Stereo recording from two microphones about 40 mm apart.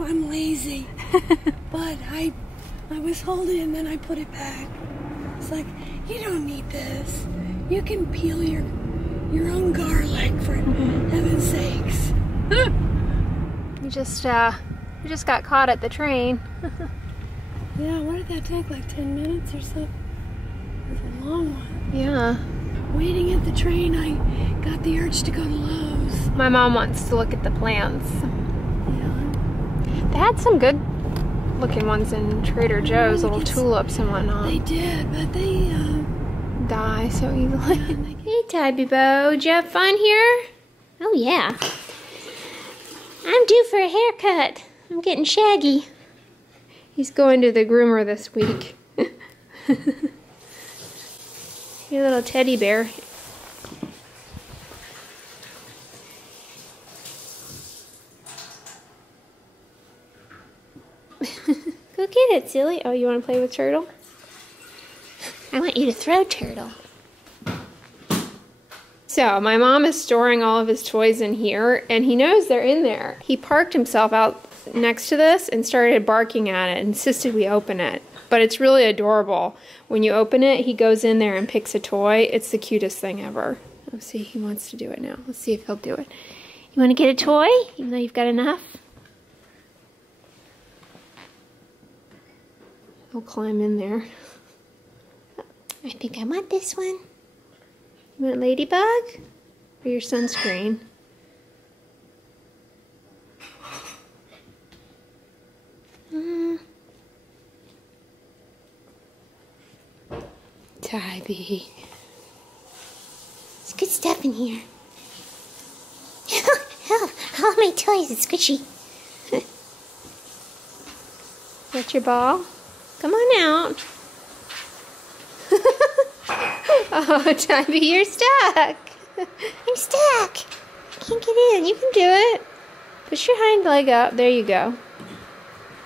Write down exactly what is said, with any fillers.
I'm lazy, but I, I was holding it and then I put it back. It's like, you don't need this. You can peel your, your own garlic, for heaven's sakes. You just, uh, you just got caught at the train. Yeah, what did that take, like ten minutes or so? It was a long one. Yeah. Waiting at the train, I got the urge to go to Lowe's. My mom wants to look at the plants. Yeah. They had some good looking ones in Trader Joe's, little tulips and whatnot. They did, but they uh, die so easily. Yeah, hey, Tybee Bo, did you have fun here? Oh, yeah. I'm due for a haircut. I'm getting shaggy. He's going to the groomer this week. Your little teddy bear. Go get it, silly. Oh, you want to play with Turtle? I want you to throw Turtle. So, my mom is storing all of his toys in here, and he knows they're in there. He parked himself out next to this and started barking at it, insisted we open it. But it's really adorable. When you open it, he goes in there and picks a toy. It's the cutest thing ever. Let's see, he wants to do it now. Let's see if he'll do it. You want to get a toy, even though you've got enough? He'll climb in there. I think I want this one. You want Ladybug? Or your sunscreen? Mm. Tybee. There's good stuff in here. Oh, all my toys are squishy. That's your ball? Come on out. Oh, Tybee, you're stuck. I'm stuck. Can't get in. You can do it. Push your hind leg up. There you go.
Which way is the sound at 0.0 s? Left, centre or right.
Centre.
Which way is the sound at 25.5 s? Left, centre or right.
Right.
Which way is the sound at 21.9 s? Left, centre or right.
Centre.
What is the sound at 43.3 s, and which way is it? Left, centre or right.
A woman's voice, centre.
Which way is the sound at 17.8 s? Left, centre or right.
Left.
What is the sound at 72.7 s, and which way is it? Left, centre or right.
Speech, centre.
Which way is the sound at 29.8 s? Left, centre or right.
Centre.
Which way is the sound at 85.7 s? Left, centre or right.
Right.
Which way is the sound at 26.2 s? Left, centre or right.
Centre.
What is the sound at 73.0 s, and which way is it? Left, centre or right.
A woman's voice, centre.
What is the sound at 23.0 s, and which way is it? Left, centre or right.
Speech, centre.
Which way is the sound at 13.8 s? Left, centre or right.
Centre.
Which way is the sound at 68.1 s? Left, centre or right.
Centre.